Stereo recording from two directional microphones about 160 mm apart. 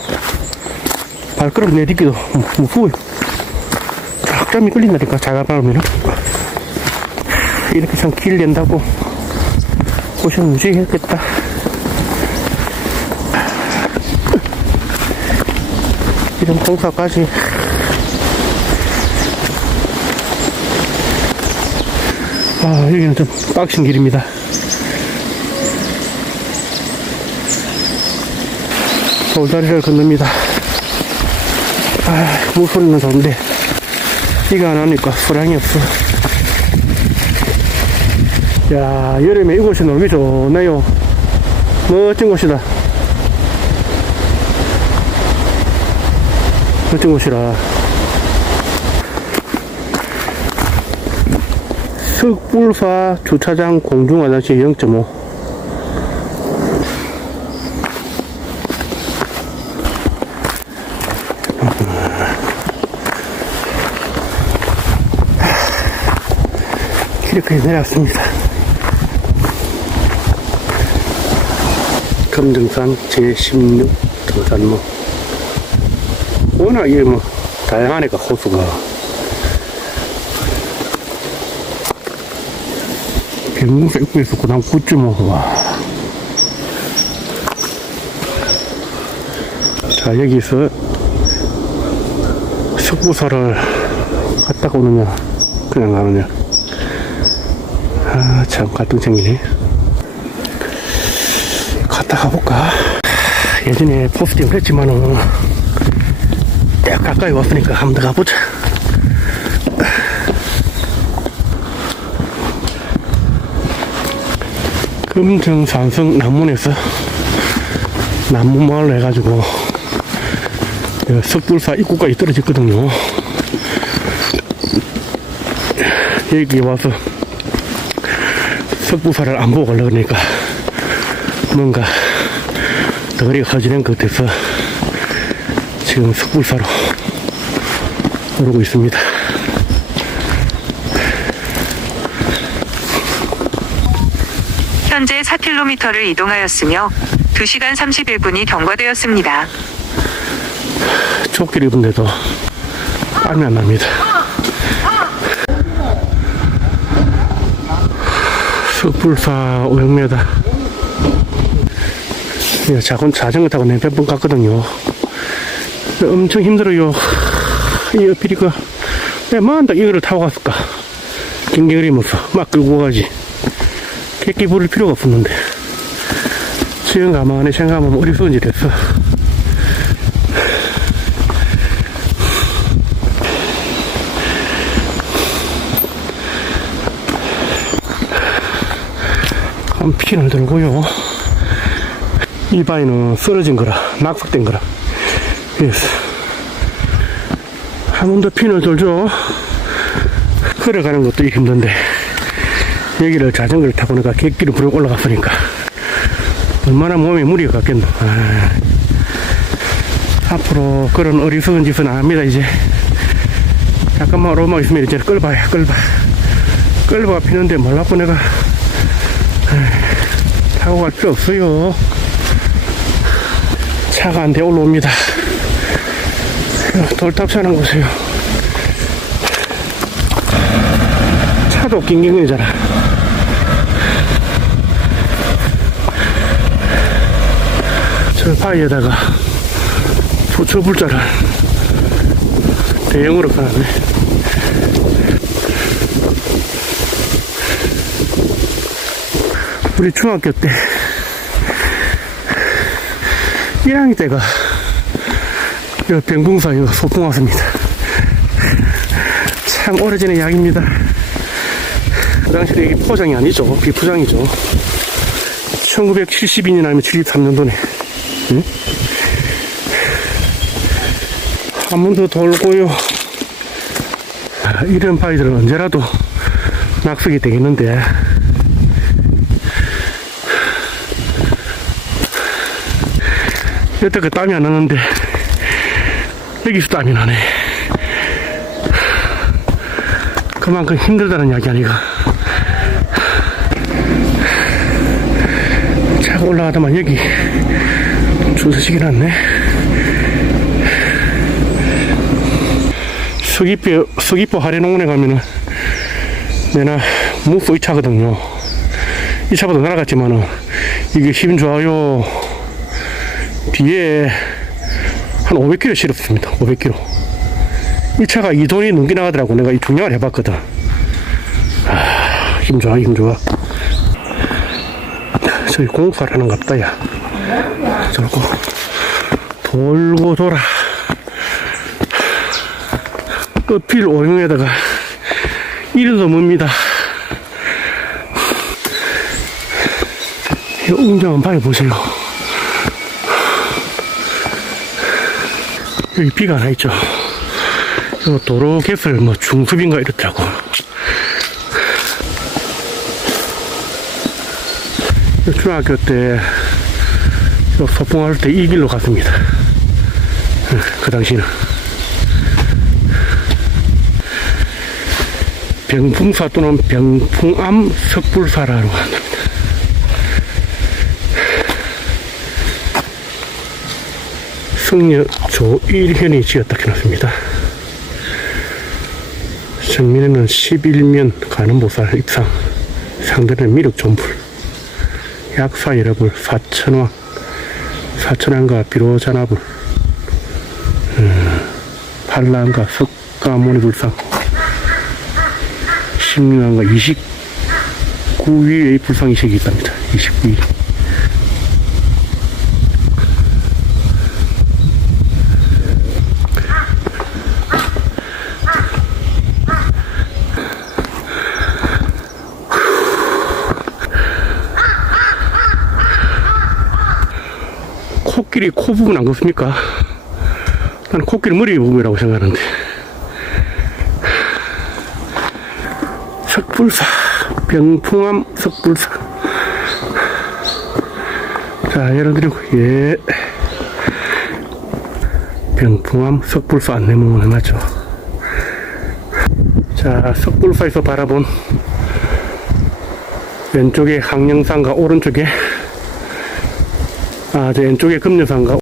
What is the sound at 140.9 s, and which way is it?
Clip-clop, centre (ahead or behind).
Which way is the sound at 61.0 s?
15° left (ahead or behind).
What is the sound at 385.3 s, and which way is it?
Speech, centre (ahead or behind).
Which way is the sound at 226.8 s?
Centre (ahead or behind).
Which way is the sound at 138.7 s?
5° right (ahead or behind).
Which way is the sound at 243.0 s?
Centre (ahead or behind).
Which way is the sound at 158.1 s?
Centre (ahead or behind).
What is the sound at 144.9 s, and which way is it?
Speech, 5° left (ahead or behind).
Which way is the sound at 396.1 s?
5° right (ahead or behind).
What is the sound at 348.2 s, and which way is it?
Speech, 10° right (ahead or behind).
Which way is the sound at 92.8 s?
Centre (ahead or behind).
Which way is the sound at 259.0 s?
10° right (ahead or behind).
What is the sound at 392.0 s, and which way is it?
Speech, 5° right (ahead or behind).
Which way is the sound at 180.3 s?
20° right (ahead or behind).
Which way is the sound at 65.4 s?
15° right (ahead or behind).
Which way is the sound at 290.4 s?
10° right (ahead or behind).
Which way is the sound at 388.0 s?
Centre (ahead or behind).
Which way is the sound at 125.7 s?
10° right (ahead or behind).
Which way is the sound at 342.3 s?
Centre (ahead or behind).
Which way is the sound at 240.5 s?
5° right (ahead or behind).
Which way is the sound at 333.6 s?
10° right (ahead or behind).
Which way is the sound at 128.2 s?
5° right (ahead or behind).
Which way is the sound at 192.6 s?
15° right (ahead or behind).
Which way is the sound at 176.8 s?
10° right (ahead or behind).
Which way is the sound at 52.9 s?
5° left (ahead or behind).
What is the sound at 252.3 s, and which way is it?
Sniff, 15° right (ahead or behind).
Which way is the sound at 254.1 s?
25° right (ahead or behind).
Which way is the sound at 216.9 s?
15° right (ahead or behind).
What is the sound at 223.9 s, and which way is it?
Speech, 10° right (ahead or behind).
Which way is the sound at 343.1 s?
5° right (ahead or behind).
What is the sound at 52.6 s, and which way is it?
Speech, 10° right (ahead or behind).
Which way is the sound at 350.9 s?
5° right (ahead or behind).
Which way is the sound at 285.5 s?
Centre (ahead or behind).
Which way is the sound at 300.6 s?
10° right (ahead or behind).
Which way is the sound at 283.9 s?
Centre (ahead or behind).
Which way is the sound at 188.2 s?
10° right (ahead or behind).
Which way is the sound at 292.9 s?
10° right (ahead or behind).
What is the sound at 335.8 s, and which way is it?
Speech, 5° right (ahead or behind).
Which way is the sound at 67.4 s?
5° right (ahead or behind).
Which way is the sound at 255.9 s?
20° right (ahead or behind).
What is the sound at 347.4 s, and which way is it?
Sniff, centre (ahead or behind).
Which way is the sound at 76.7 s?
5° left (ahead or behind).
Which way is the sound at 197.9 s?
10° right (ahead or behind).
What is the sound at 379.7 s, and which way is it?
Speech, 5° left (ahead or behind).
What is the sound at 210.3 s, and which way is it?
Speech, 10° right (ahead or behind).